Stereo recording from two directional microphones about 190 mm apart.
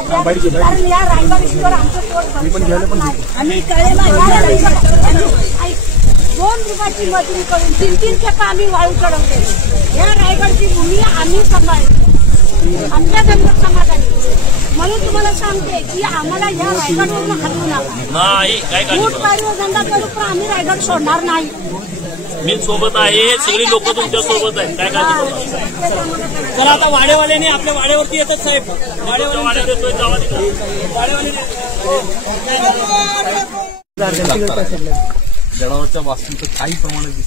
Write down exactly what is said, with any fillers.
कारण या रायबाग इश्यूवर आमचं पोट आम्ही दोन दिवसाची मजुरी करून तीन तीन चक्का आम्ही वाळू चढवले। या रायगडची भूमी आम्ही सांभाळली, आमच्या जनता समाजाने। म्हणून तुम्हाला सांगते की आम्हाला या रायगडवरून हलवू नका। फूटपाडीवर धंदा करू पण आम्ही रायगड सोडणार नाही। मी सोबत आहे, सगळी लोक तुमच्या सोबत आहेत, काय काय चला आता वाडेवाल्याने आपल्या वाड्यावरती येतात साहेब, वाड्यावाले देतोय वाडेवाले जनावरच्या वास्तूंचं काही प्रमाणात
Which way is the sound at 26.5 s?
30° left (ahead or behind).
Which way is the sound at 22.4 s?
Centre (ahead or behind).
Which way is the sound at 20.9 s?
Centre (ahead or behind).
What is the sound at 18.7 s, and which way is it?
A man's voice, centre (ahead or behind).